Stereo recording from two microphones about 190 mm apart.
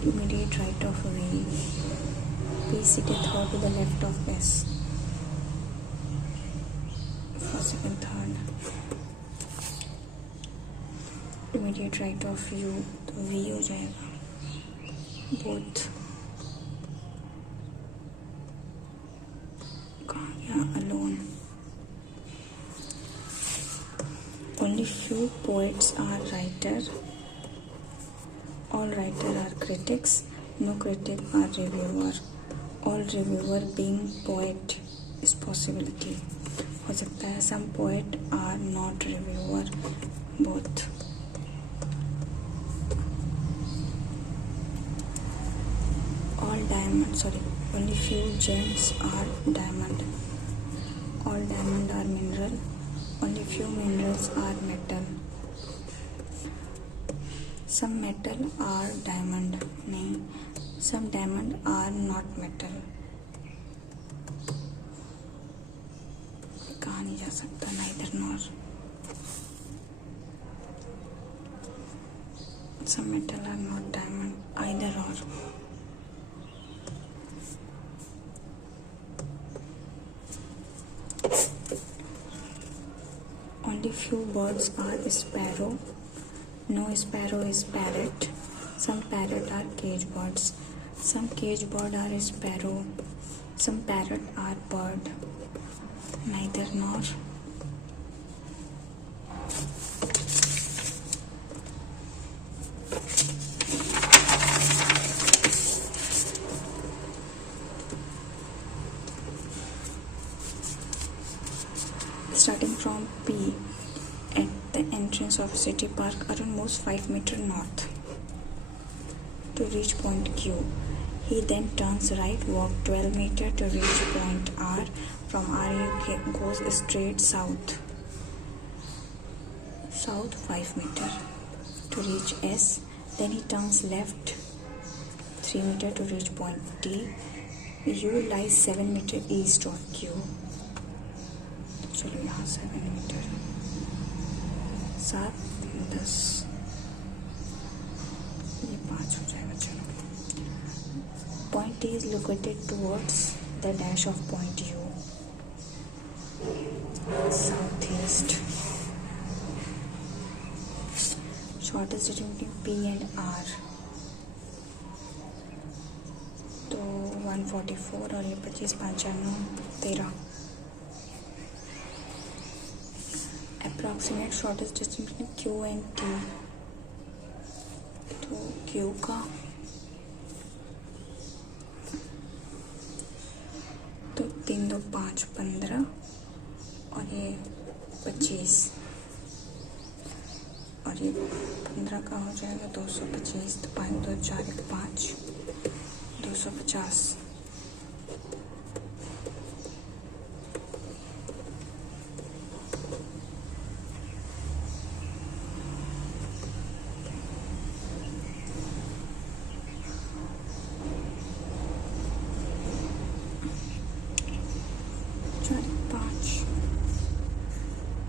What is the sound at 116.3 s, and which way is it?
Speech, 35° left (ahead or behind).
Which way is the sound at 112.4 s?
30° left (ahead or behind).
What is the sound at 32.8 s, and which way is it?
A woman's voice, 30° left (ahead or behind).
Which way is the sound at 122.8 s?
35° left (ahead or behind).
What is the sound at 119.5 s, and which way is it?
Speech, 35° left (ahead or behind).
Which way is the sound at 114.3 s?
35° left (ahead or behind).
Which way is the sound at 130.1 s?
35° left (ahead or behind).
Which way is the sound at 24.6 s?
30° left (ahead or behind).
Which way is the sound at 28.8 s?
25° left (ahead or behind).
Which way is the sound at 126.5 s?
35° left (ahead or behind).